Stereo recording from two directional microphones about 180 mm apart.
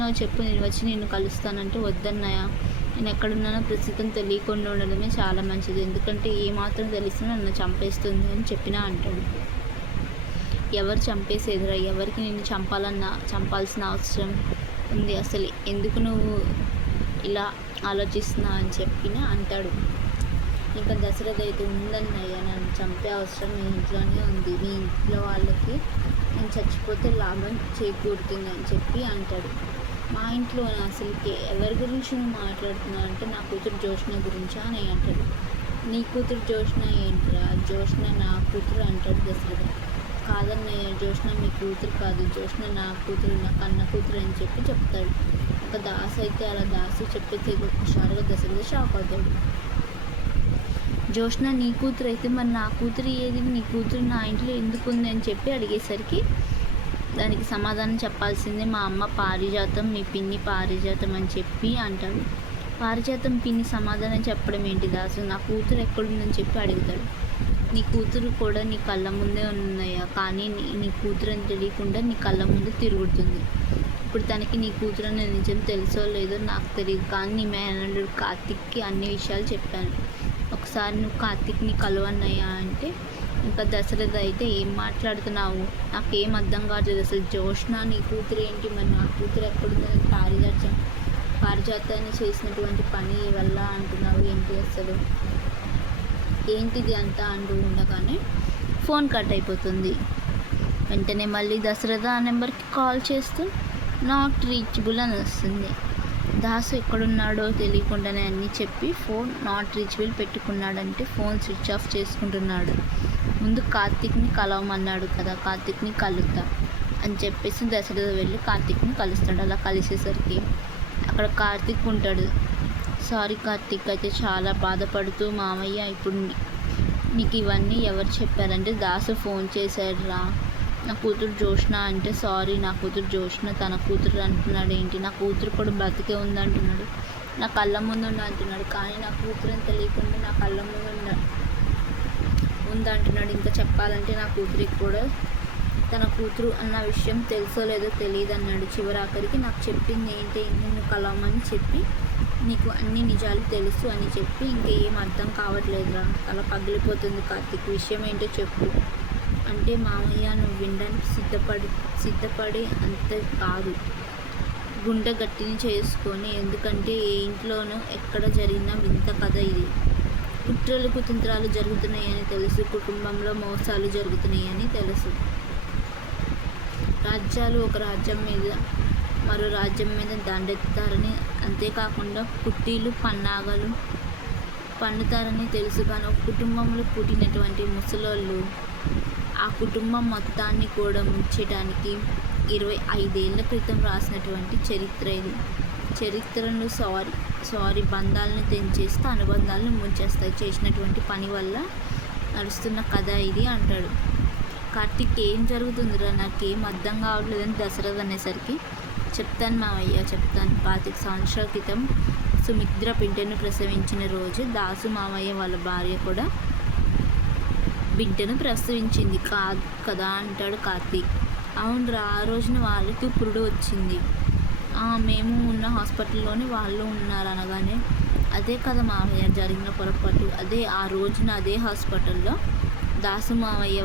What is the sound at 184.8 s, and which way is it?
Speech, 15° left (ahead or behind).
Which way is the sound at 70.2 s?
10° left (ahead or behind).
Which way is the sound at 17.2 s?
Centre (ahead or behind).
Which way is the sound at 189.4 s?
15° left (ahead or behind).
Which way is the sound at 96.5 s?
25° left (ahead or behind).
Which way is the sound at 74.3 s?
5° left (ahead or behind).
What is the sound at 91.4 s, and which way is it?
Speech, 25° left (ahead or behind).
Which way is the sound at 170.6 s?
15° left (ahead or behind).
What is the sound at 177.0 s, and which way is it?
Speech, 15° left (ahead or behind).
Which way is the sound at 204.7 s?
15° left (ahead or behind).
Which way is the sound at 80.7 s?
10° left (ahead or behind).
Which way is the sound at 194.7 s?
15° left (ahead or behind).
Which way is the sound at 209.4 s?
15° left (ahead or behind).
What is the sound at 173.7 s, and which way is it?
Speech, 15° left (ahead or behind).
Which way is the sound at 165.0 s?
10° left (ahead or behind).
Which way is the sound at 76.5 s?
5° left (ahead or behind).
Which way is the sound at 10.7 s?
10° left (ahead or behind).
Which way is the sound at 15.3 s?
Centre (ahead or behind).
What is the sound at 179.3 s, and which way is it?
Speech, 15° left (ahead or behind).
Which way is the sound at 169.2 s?
10° left (ahead or behind).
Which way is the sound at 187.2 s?
15° left (ahead or behind).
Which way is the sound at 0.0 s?
5° left (ahead or behind).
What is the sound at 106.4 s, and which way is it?
A woman's voice, 20° right (ahead or behind).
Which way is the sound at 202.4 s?
15° left (ahead or behind).